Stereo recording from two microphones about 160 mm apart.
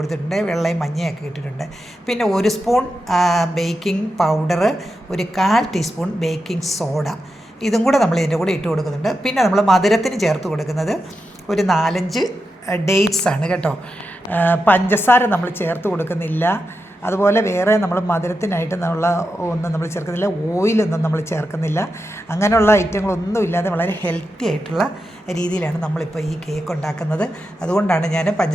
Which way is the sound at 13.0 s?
Centre (ahead or behind).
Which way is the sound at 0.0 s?
Centre (ahead or behind).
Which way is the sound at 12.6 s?
15° left (ahead or behind).